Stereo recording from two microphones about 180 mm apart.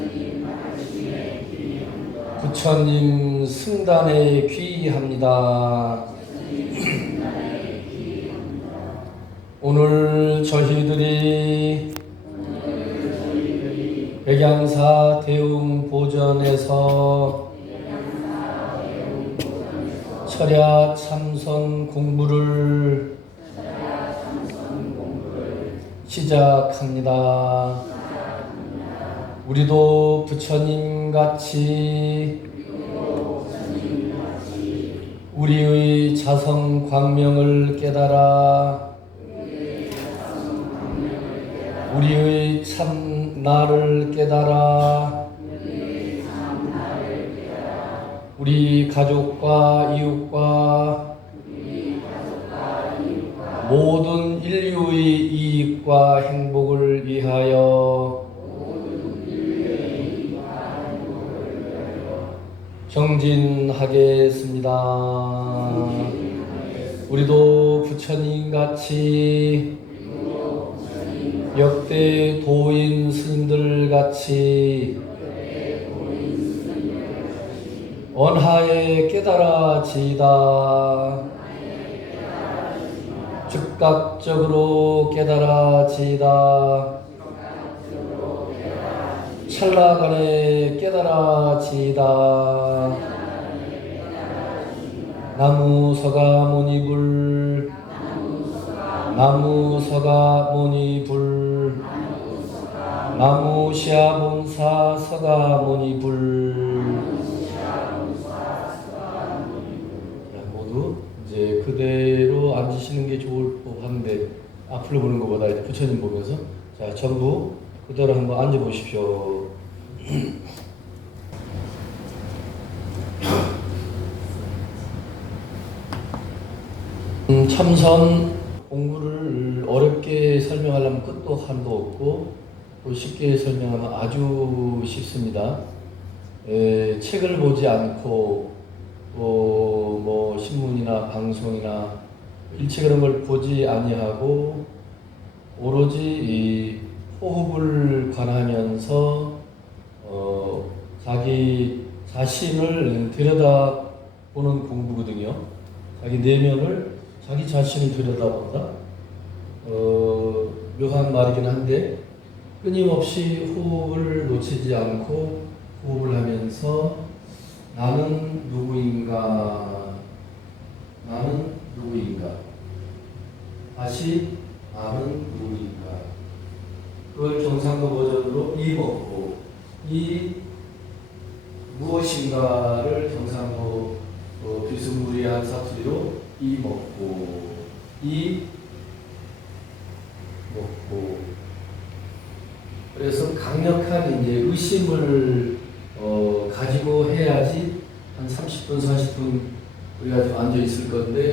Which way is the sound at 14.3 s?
35° right (ahead or behind).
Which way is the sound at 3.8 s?
30° right (ahead or behind).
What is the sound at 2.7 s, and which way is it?
A man's voice, 25° right (ahead or behind).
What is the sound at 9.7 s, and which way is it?
Mantra, 30° right (ahead or behind).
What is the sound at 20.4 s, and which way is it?
Mantra, 35° right (ahead or behind).